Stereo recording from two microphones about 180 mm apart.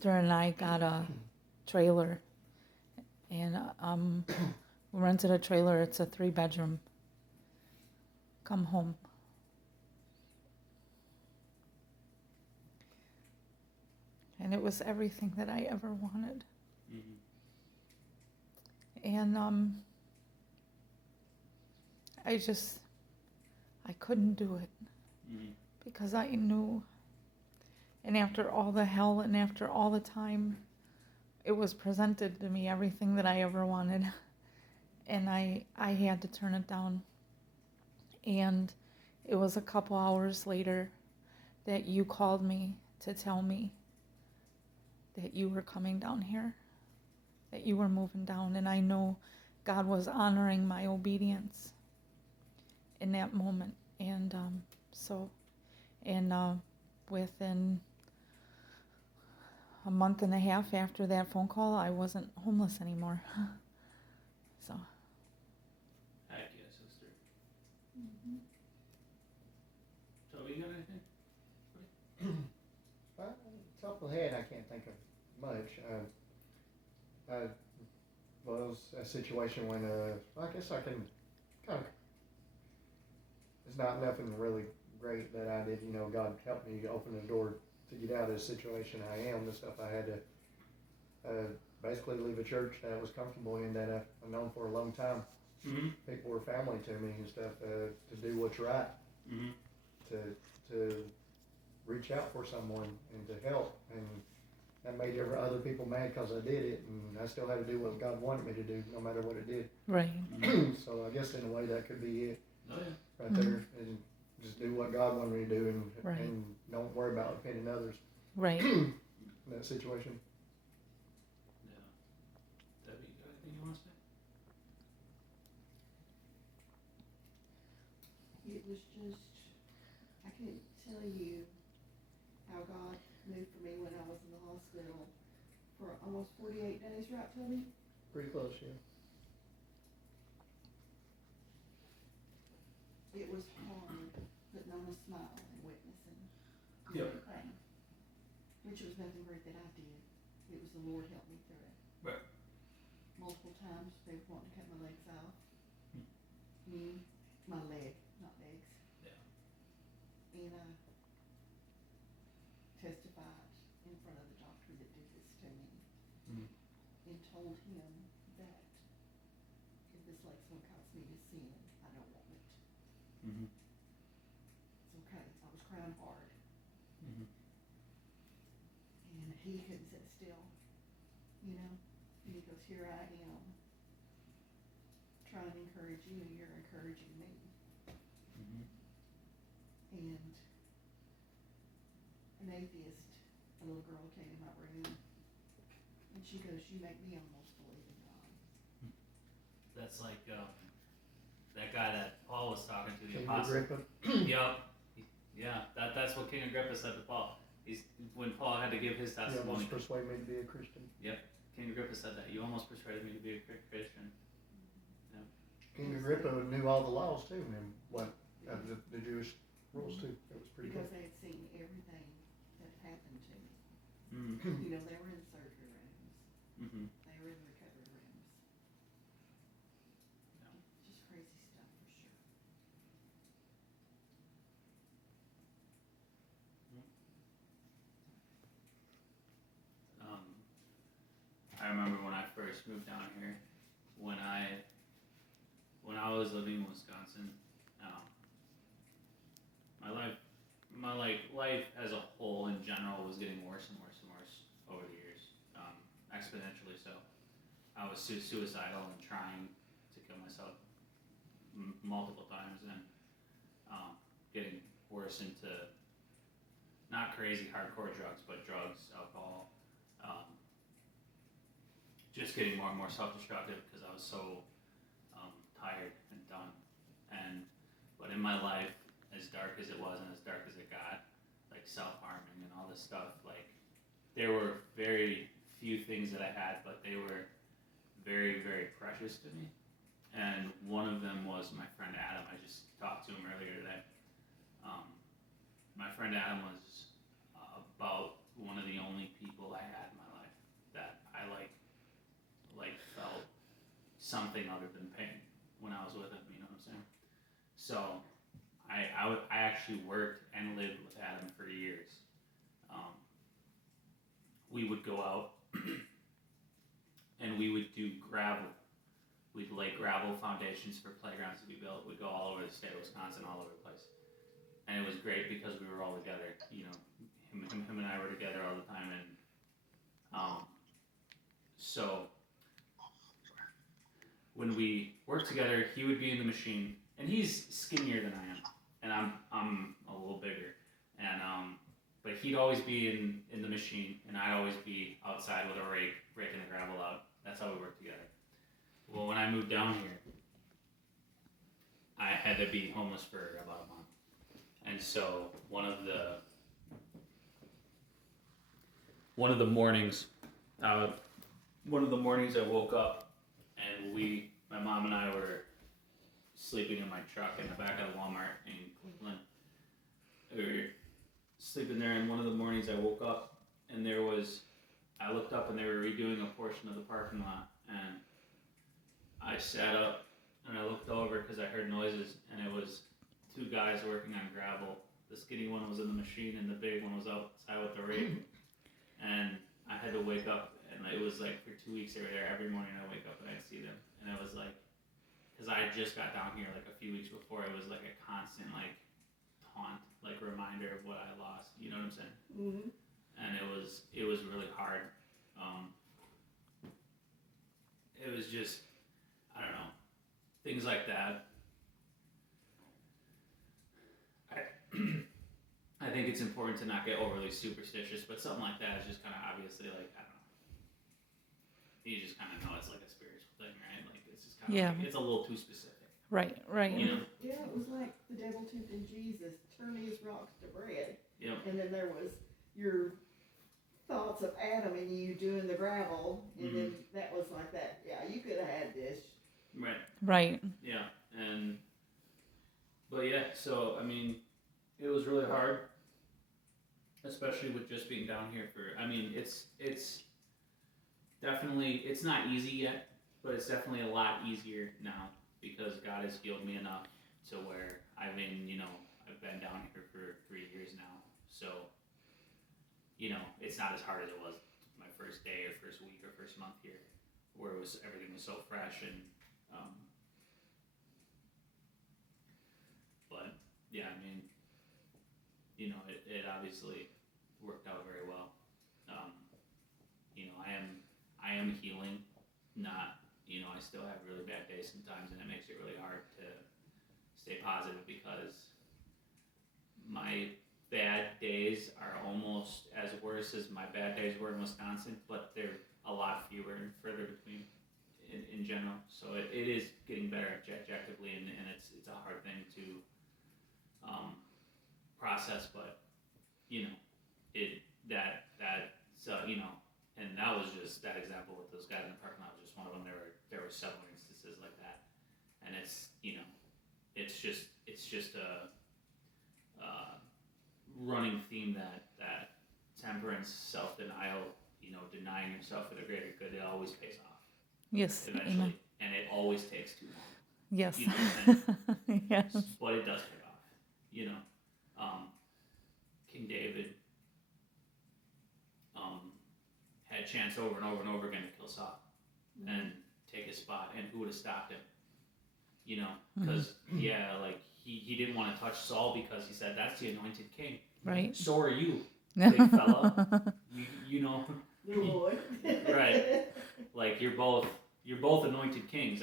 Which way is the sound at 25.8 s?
15° left (ahead or behind).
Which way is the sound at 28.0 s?
10° left (ahead or behind).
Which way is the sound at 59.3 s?
15° left (ahead or behind).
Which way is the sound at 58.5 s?
15° left (ahead or behind).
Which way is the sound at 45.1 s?
20° left (ahead or behind).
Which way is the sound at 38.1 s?
10° left (ahead or behind).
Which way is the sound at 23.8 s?
15° left (ahead or behind).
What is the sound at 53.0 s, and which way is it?
A woman's voice, 15° left (ahead or behind).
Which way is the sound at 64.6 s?
15° left (ahead or behind).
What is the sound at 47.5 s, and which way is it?
A woman's voice, 20° left (ahead or behind).